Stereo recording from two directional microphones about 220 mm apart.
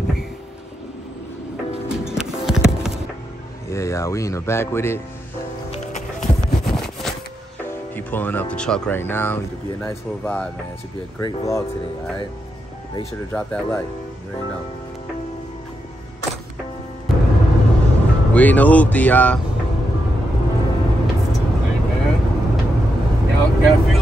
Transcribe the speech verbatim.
Yeah, y'all, we in the back with it. He pulling up the truck right now. It could be a nice little vibe, man. It should be a great vlog today, all right? Make sure to drop that like. You already know. We in the hoopty, y'all. Hey, man. Y'all got feel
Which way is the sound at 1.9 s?
5° right (ahead or behind).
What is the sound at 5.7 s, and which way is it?
Music, 30° left (ahead or behind).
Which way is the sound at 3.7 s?
15° left (ahead or behind).